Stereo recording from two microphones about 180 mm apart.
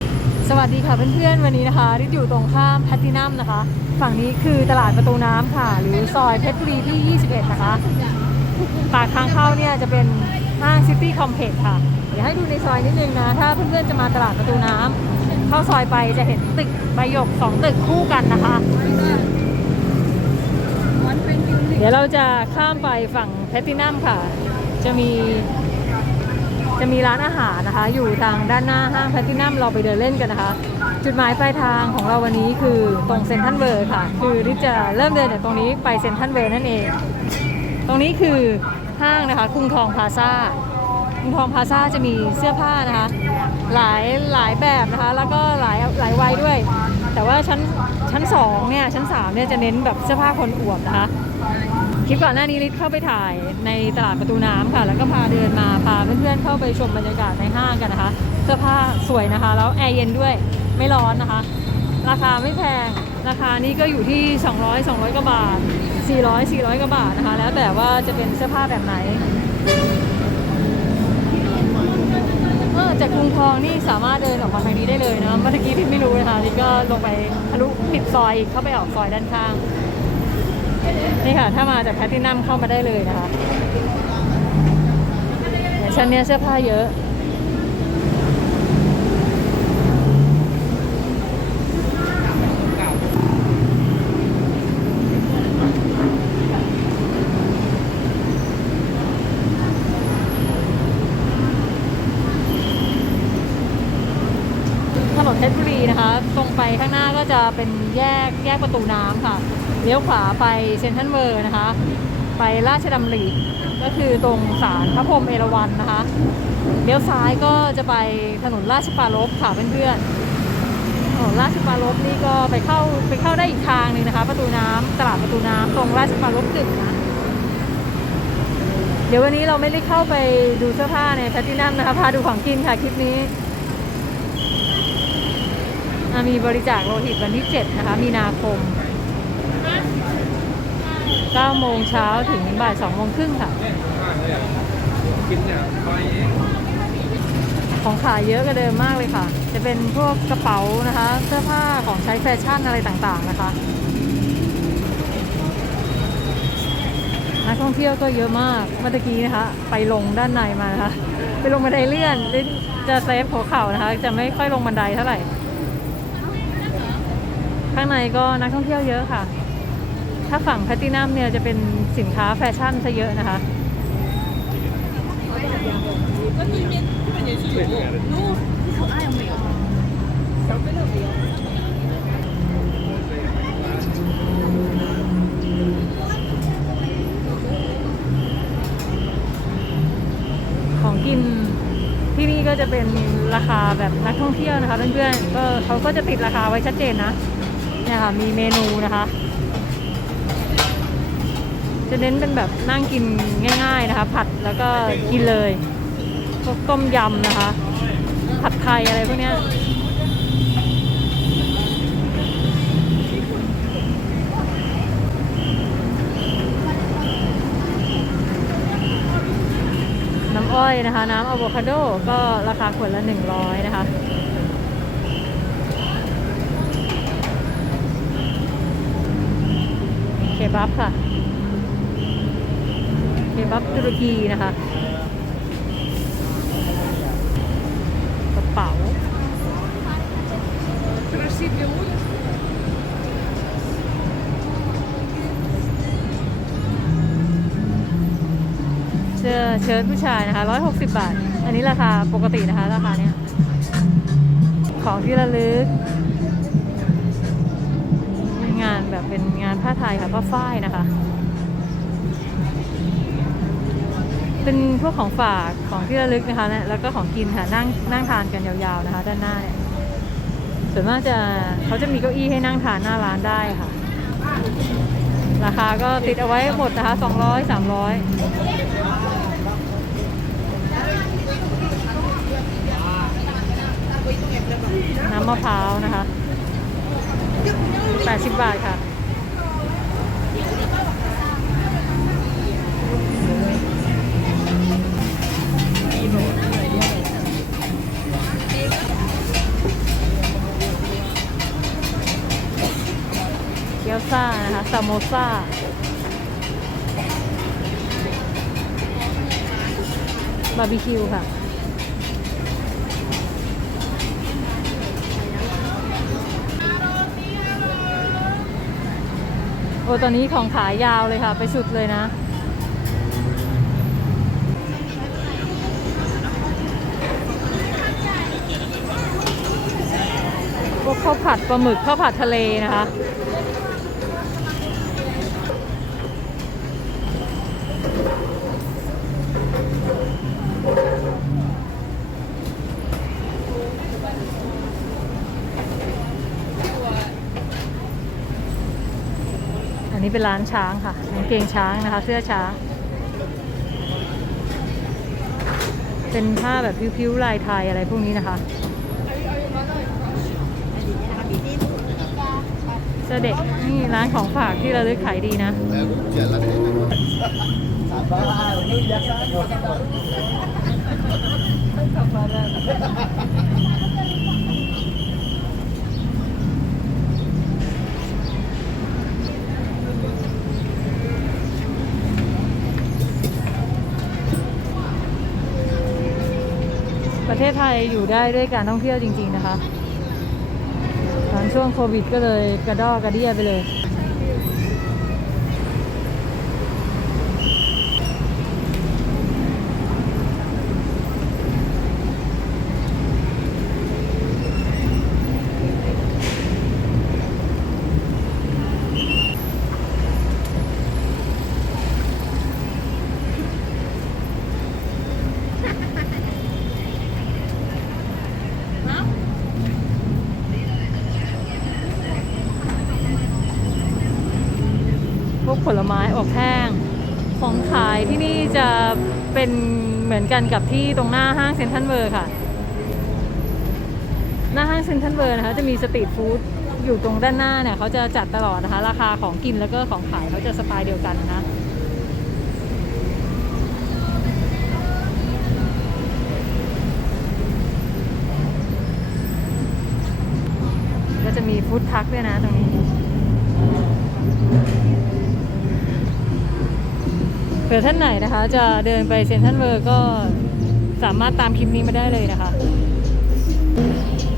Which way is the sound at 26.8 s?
10° left (ahead or behind).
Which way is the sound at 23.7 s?
30° left (ahead or behind).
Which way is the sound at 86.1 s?
35° left (ahead or behind).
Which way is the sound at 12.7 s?
20° left (ahead or behind).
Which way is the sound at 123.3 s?
5° left (ahead or behind).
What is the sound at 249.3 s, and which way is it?
Speech, 5° left (ahead or behind).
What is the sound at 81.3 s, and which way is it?
Speech, 45° left (ahead or behind).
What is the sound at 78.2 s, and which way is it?
Speech, 40° left (ahead or behind).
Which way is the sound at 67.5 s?
30° left (ahead or behind).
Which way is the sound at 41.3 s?
30° left (ahead or behind).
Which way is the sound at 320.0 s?
20° left (ahead or behind).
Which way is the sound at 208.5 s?
5° left (ahead or behind).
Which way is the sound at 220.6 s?
10° left (ahead or behind).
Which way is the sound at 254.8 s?
10° right (ahead or behind).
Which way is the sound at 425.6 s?
Centre (ahead or behind).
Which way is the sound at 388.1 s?
15° left (ahead or behind).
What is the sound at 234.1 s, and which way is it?
Speech, centre (ahead or behind).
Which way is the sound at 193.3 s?
5° right (ahead or behind).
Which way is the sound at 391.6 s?
15° left (ahead or behind).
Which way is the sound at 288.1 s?
Centre (ahead or behind).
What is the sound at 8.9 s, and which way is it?
Speech, 5° left (ahead or behind).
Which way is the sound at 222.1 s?
15° left (ahead or behind).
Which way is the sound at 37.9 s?
35° left (ahead or behind).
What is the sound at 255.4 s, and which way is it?
Music, 10° right (ahead or behind).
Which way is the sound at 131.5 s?
10° left (ahead or behind).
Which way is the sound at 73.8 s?
25° left (ahead or behind).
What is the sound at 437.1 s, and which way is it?
Speech, 15° left (ahead or behind).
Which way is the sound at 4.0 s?
10° left (ahead or behind).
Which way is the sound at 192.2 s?
10° left (ahead or behind).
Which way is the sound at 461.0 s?
35° left (ahead or behind).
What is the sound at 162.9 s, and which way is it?
Speech, centre (ahead or behind).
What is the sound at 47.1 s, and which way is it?
Vehicle, 35° left (ahead or behind).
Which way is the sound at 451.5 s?
5° left (ahead or behind).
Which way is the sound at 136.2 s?
Centre (ahead or behind).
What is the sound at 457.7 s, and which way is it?
A woman's voice, 35° left (ahead or behind).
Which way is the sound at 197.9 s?
15° left (ahead or behind).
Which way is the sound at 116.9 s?
35° left (ahead or behind).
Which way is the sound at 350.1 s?
10° left (ahead or behind).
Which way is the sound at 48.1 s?
40° left (ahead or behind).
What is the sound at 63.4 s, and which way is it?
Speech, 45° left (ahead or behind).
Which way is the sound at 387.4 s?
30° left (ahead or behind).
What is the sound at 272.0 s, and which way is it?
Speech, centre (ahead or behind).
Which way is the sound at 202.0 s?
5° left (ahead or behind).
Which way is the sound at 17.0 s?
Centre (ahead or behind).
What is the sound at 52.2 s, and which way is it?
Speech, 45° left (ahead or behind).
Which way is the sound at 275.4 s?
Centre (ahead or behind).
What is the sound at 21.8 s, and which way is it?
Speech, 30° left (ahead or behind).